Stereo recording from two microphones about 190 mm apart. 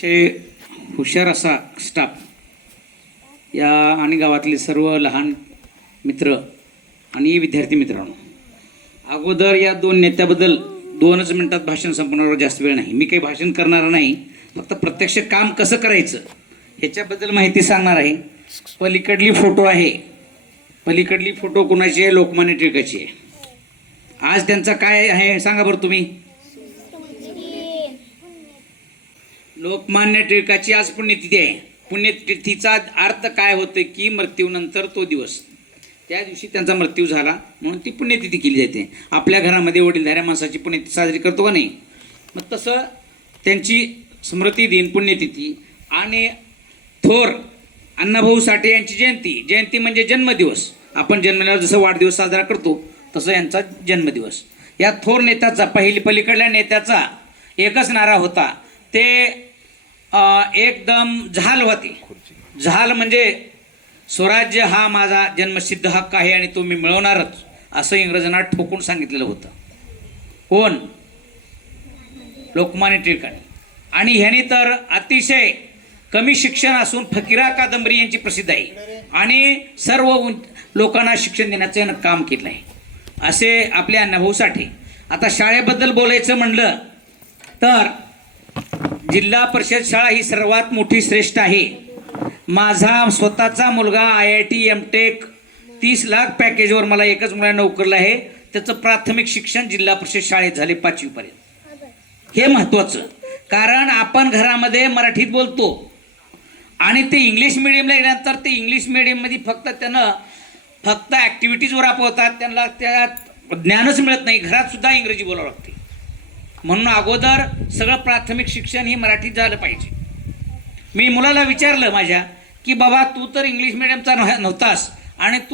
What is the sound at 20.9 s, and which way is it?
A man's voice, 60° right (ahead or behind).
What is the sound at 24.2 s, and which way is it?
A man's voice, 60° right (ahead or behind).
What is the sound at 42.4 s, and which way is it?
A man's voice, 60° right (ahead or behind).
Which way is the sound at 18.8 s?
60° right (ahead or behind).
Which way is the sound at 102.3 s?
60° right (ahead or behind).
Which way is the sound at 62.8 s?
60° right (ahead or behind).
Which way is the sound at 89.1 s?
60° right (ahead or behind).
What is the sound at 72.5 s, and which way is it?
A man's voice, 60° right (ahead or behind).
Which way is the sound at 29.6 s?
60° right (ahead or behind).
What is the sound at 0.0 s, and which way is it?
Speech, 60° right (ahead or behind).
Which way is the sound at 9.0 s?
60° right (ahead or behind).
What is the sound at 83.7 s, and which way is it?
A man's voice, 60° right (ahead or behind).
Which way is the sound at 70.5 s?
60° right (ahead or behind).